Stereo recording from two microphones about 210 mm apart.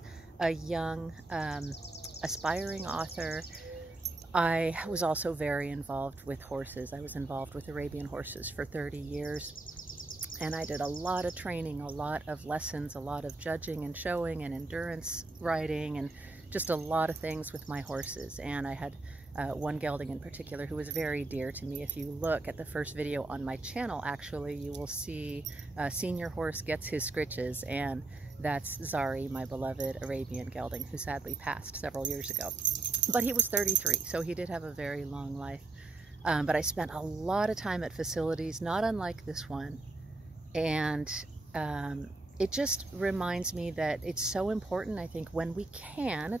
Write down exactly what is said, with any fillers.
a young um, aspiring author, I was also very involved with horses. I was involved with Arabian horses for thirty years, and I did a lot of training, a lot of lessons, a lot of judging and showing and endurance riding, and just a lot of things with my horses. And I had uh, one gelding in particular who was very dear to me. If you look at the first video on my channel, actually, you will see uh, Senior Horse Gets His Scritches, and that's Zari, my beloved Arabian gelding, who sadly passed several years ago. But he was thirty-three, so he did have a very long life. Um, but I spent a lot of time at facilities, not unlike this one. And um, it just reminds me that it's so important, I think, when we can,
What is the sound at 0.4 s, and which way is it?
Speech, 5° right (ahead or behind).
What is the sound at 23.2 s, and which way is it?
Speech, 5° right (ahead or behind).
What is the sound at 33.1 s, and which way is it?
Speech, 10° right (ahead or behind).